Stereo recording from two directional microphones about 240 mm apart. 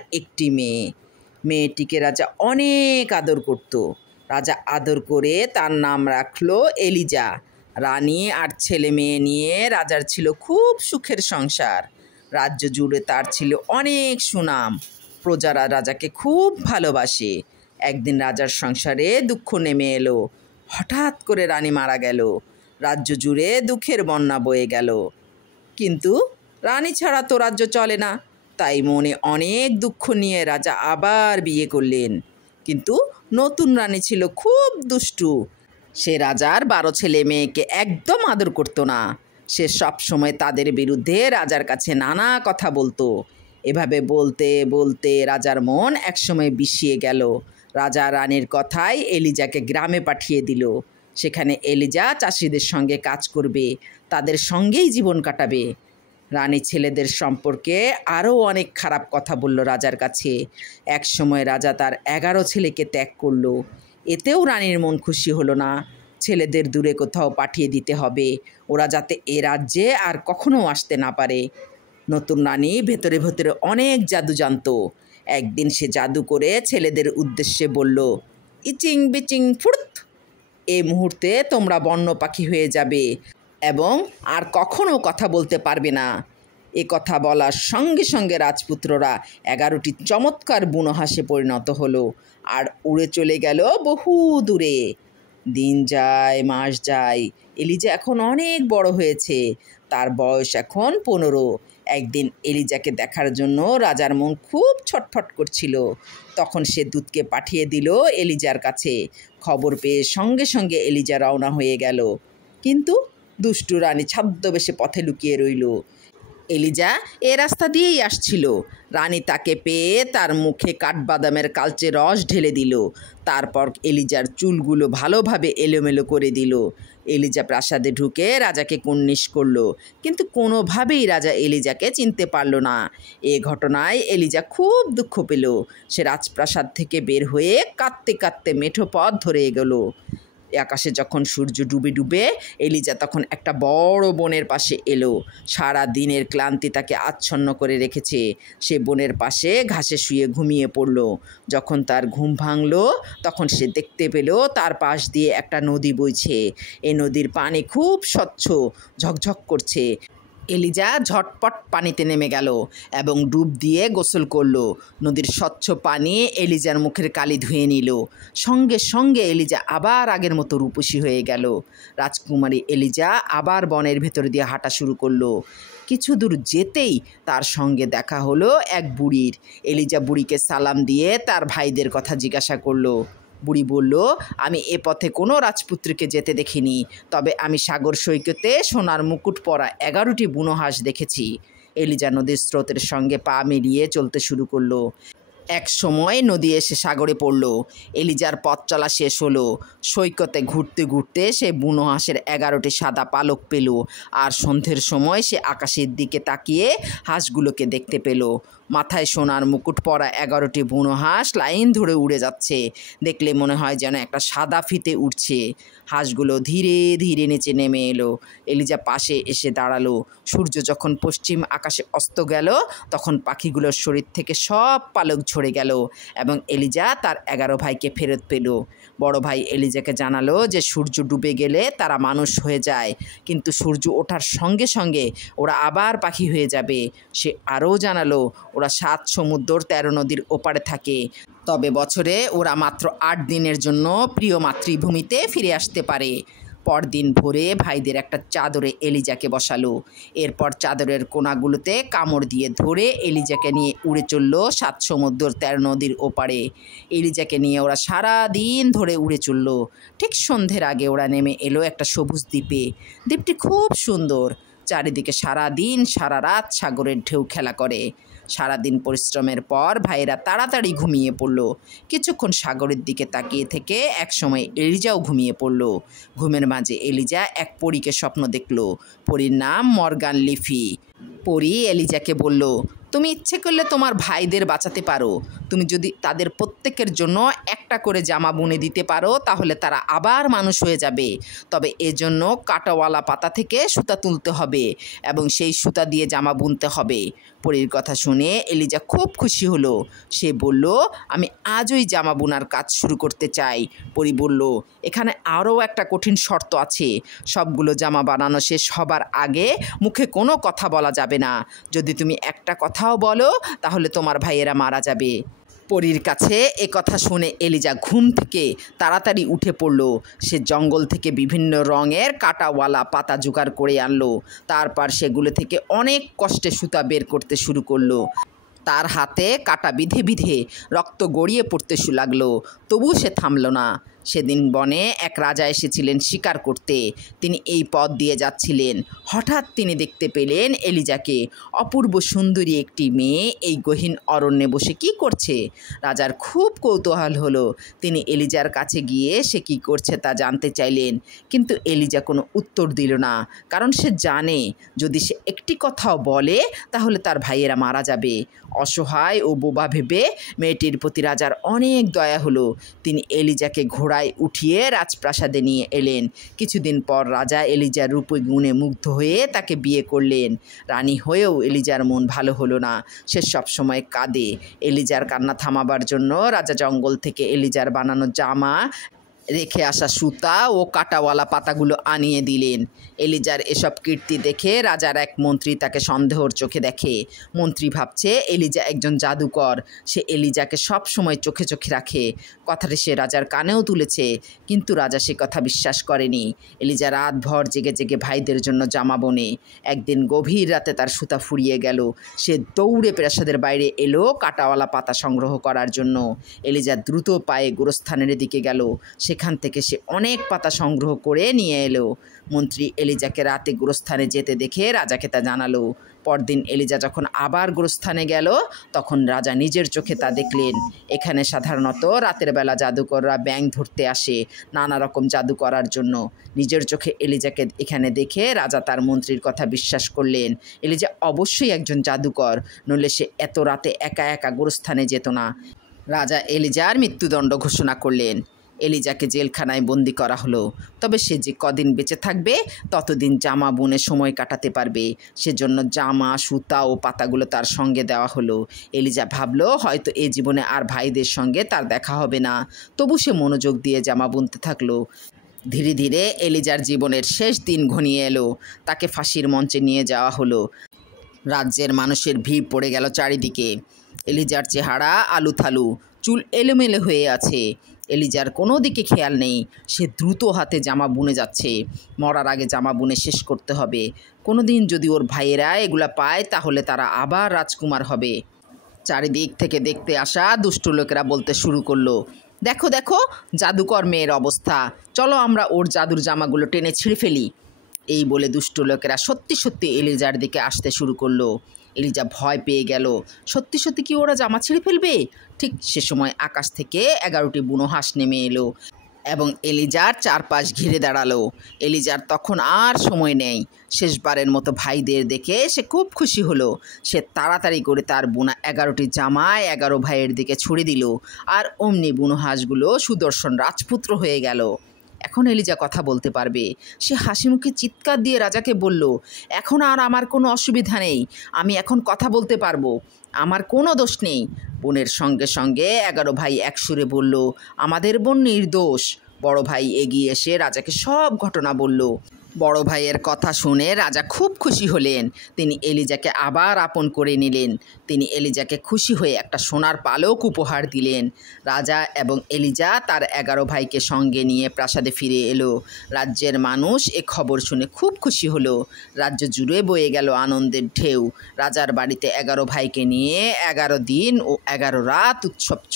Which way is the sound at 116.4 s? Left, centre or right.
Left.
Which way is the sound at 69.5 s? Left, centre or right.
Left.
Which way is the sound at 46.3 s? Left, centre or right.
Left.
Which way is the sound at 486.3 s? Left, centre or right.
Left.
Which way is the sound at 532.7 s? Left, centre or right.
Left.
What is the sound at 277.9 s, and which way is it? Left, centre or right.
Speech, left.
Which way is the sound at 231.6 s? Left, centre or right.
Left.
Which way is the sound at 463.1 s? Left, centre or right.
Left.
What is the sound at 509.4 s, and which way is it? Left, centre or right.
Speech, left.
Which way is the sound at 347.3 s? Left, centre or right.
Left.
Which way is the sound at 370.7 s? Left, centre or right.
Left.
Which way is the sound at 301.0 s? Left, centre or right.
Left.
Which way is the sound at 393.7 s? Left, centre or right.
Left.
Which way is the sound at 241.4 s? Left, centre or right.
Left.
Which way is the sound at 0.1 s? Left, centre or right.
Left.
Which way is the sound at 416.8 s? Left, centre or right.
Left.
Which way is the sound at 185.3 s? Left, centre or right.
Left.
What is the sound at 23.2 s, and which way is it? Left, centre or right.
Speech, left.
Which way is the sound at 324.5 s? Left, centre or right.
Left.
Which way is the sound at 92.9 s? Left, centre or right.
Left.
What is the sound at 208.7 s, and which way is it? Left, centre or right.
Speech, left.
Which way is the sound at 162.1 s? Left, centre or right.
Left.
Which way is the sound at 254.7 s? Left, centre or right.
Left.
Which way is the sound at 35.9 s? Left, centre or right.
Left.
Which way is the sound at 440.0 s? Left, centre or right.
Left.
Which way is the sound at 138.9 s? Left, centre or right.
Left.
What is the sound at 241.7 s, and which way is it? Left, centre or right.
Speech, left.